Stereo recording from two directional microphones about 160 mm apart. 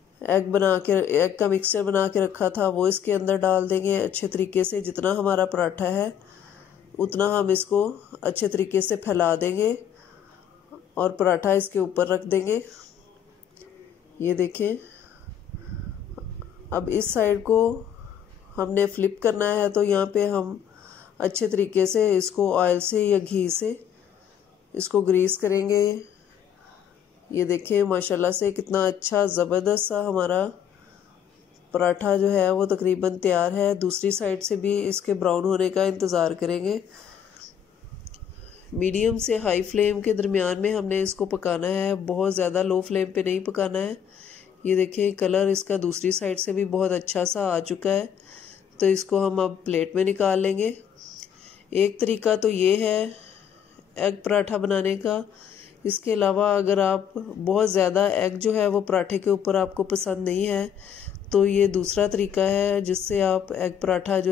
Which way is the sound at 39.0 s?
5° left (ahead or behind).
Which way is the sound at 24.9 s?
10° left (ahead or behind).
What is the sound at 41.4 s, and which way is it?
Speech, 10° left (ahead or behind).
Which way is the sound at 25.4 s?
20° left (ahead or behind).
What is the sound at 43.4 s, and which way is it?
A woman's voice, 5° left (ahead or behind).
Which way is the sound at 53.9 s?
5° left (ahead or behind).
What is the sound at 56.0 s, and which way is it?
A woman's voice, 5° left (ahead or behind).